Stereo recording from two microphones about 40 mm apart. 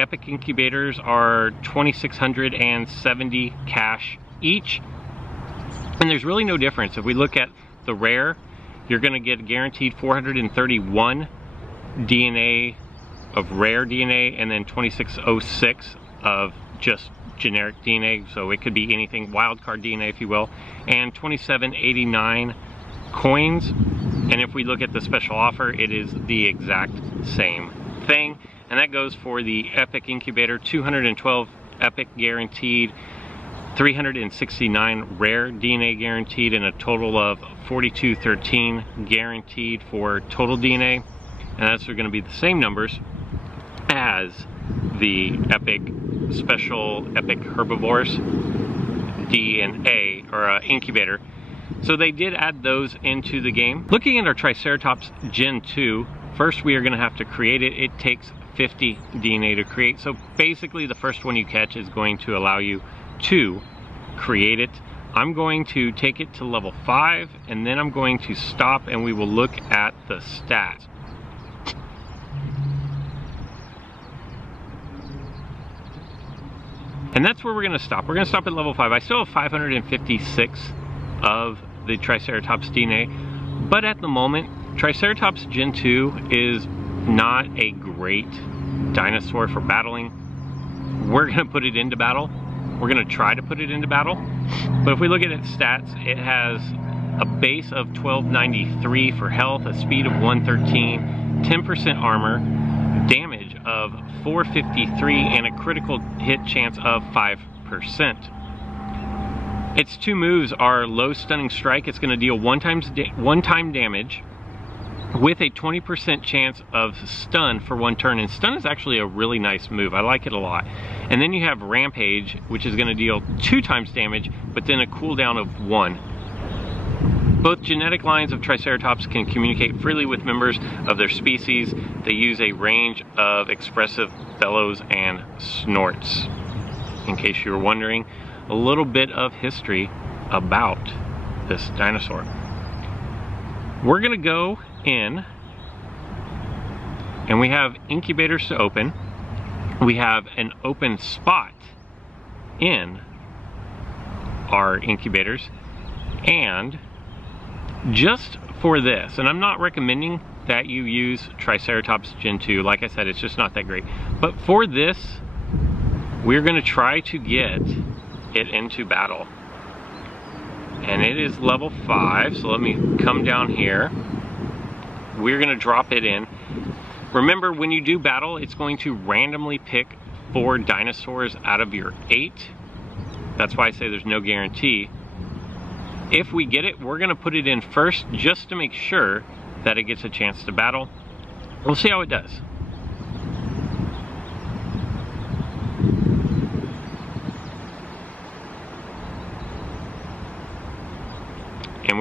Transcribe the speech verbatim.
Epic incubators are two thousand six hundred seventy cash each, and there's really no difference. If we look at the rare, you're going to get guaranteed four hundred thirty-one D N A of rare D N A, and then twenty-six oh six of just generic D N A, so it could be anything, wildcard D N A if you will, and twenty-seven eighty-nine coins. And if we look at the special offer, it is the exact same thing, and that goes for the Epic incubator. Two hundred twelve Epic guaranteed, three hundred sixty-nine rare D N A guaranteed, and a total of forty-two thirteen guaranteed for total D N A, and that's going to be the same numbers as the Epic special Epic herbivores D N A or uh, incubator. So they did add those into the game. Looking at our Triceratops Gen two, first we are going to have to create it. It takes fifty D N A to create, so basically the first one you catch is going to allow you to create it. I'm going to take it to level five, and then I'm going to stop and we will look at the stats. And that's where we're going to stop. We're going to stop at level five. I still have five hundred fifty-six of the Triceratops D N A, but at the moment, Triceratops Gen two is not a great dinosaur for battling. We're going to put it into battle. We're going to try to put it into battle. But if we look at its stats, it has a base of twelve ninety-three for health, a speed of one thirteen, ten percent armor, damage of four fifty-three, and a critical hit chance of five percent. Its two moves are low stunning strike. It's going to deal one times da one time damage with a twenty percent chance of stun for one turn, and stun is actually a really nice move. I like it a lot. And then you have rampage, which is going to deal two times damage, but then a cooldown of one. Both genetic lines of Triceratops can communicate freely with members of their species. They use a range of expressive bellows and snorts. In case you were wondering, a little bit of history about this dinosaur. We're gonna go in, and we have incubators to open. We have an open spot in our incubators, and just for this, and I'm not recommending that you use Triceratops Gen two, like I said, it's just not that great, but for this we're going to try to get it into battle, and it is level five, so let me come down here. We're going to drop it in. Remember, when you do battle, it's going to randomly pick four dinosaurs out of your eight. That's why I say there's no guarantee. If we get it, we're going to put it in first just to make sure that it gets a chance to battle. We'll see how it does.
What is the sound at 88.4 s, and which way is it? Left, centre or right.
Vehicle, left.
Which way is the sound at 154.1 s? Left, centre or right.
Left.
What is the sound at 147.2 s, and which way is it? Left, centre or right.
Speech, centre.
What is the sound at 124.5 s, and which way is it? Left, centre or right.
Speech, left.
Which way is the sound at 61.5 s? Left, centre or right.
Centre.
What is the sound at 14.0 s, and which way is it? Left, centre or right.
Speech, centre.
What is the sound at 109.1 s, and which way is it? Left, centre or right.
Vehicle, left.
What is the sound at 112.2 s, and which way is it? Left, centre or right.
Speech, left.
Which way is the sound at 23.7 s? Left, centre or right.
Left.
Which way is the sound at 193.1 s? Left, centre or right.
Left.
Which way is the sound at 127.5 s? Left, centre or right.
Left.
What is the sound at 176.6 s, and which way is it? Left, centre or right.
Speech, left.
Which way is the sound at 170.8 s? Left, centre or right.
Left.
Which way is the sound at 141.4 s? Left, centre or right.
Centre.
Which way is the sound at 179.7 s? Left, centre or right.
Left.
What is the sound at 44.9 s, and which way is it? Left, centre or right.
Speech, left.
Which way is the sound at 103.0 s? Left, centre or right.
Left.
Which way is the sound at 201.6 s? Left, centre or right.
Left.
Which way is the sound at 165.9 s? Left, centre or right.
Left.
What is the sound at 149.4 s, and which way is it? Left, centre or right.
Speech, left.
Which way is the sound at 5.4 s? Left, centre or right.
Left.